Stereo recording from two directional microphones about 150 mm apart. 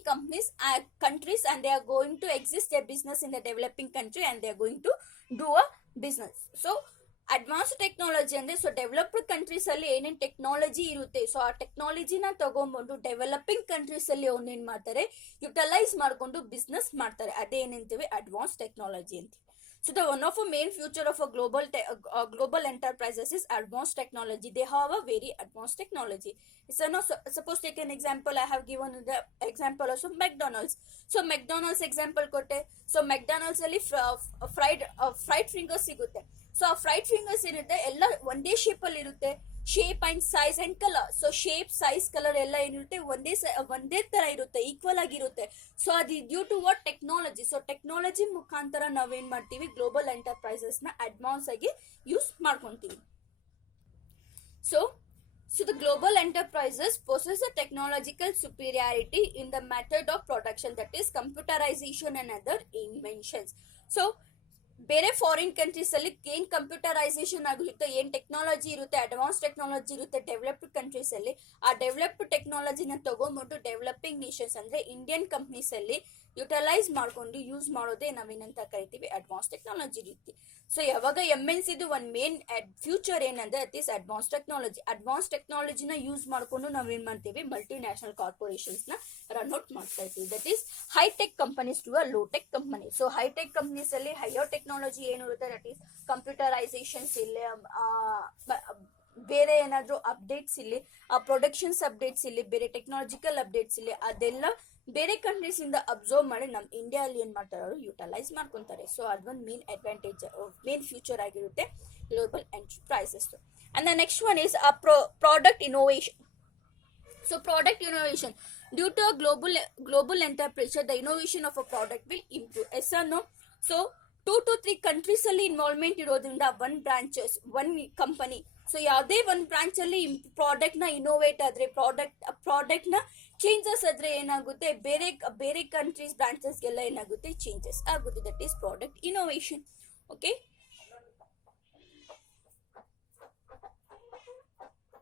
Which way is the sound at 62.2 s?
30° left (ahead or behind).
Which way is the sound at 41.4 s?
35° left (ahead or behind).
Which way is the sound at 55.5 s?
40° left (ahead or behind).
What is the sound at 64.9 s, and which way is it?
A woman's voice, 30° left (ahead or behind).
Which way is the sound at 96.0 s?
20° left (ahead or behind).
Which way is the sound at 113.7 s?
20° left (ahead or behind).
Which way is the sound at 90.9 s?
25° left (ahead or behind).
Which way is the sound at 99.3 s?
20° left (ahead or behind).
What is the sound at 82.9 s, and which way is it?
Speech, 30° left (ahead or behind).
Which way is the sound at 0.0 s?
25° left (ahead or behind).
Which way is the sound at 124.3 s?
25° left (ahead or behind).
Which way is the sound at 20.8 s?
30° left (ahead or behind).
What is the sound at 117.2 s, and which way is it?
A woman's voice, 25° left (ahead or behind).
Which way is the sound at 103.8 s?
30° left (ahead or behind).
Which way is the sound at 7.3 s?
30° left (ahead or behind).